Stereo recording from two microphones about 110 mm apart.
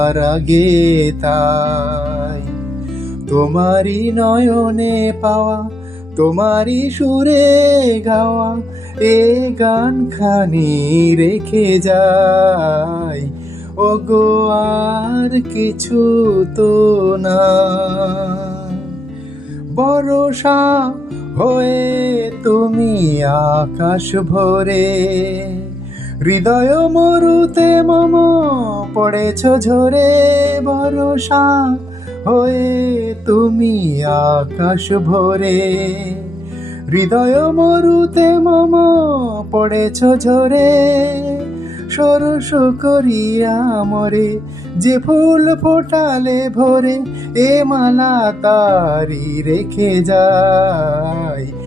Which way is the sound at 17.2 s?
70° right (ahead or behind).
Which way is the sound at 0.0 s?
30° right (ahead or behind).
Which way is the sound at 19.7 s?
25° right (ahead or behind).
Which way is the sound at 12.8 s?
65° right (ahead or behind).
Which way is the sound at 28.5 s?
35° right (ahead or behind).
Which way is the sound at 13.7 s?
25° right (ahead or behind).